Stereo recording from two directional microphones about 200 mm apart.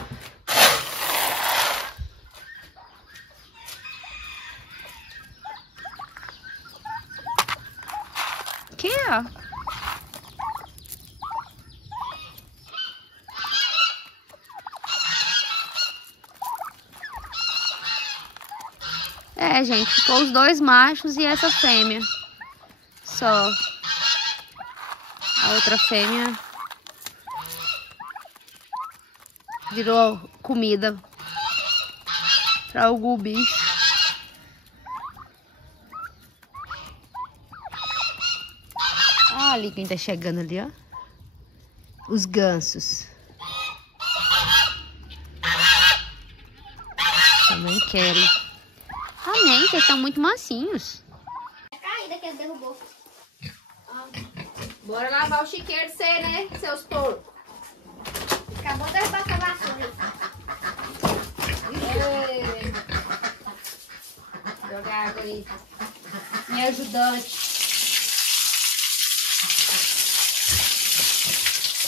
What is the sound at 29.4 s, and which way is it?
Speech, 5° left (ahead or behind).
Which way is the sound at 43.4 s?
20° right (ahead or behind).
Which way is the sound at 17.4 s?
25° right (ahead or behind).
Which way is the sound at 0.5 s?
Centre (ahead or behind).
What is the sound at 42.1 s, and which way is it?
Speech, 10° left (ahead or behind).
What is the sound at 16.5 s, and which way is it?
Rodents, centre (ahead or behind).